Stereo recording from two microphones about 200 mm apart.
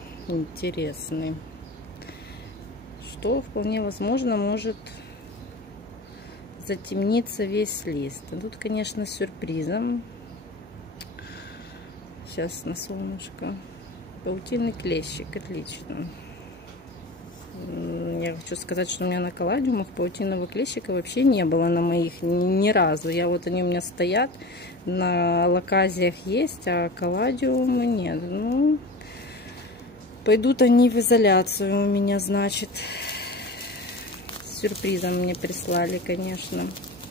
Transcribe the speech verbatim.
интересны, что вполне возможно может затемниться весь лист. А тут, конечно, с сюрпризом. Сейчас на солнышко. Паутинный клещик, отлично. Я хочу сказать, что у меня на колладиумах паутинного клещика вообще не было на моих ни, ни разу. Я вот они у меня стоят, на лаказиях есть, а колладиумы нет. Ну, пойдут они в изоляцию у меня, значит. С сюрпризом мне прислали, конечно.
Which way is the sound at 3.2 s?
60° left (ahead or behind).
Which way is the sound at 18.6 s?
60° left (ahead or behind).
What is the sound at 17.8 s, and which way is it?
Speech, 55° left (ahead or behind).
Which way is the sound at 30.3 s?
55° left (ahead or behind).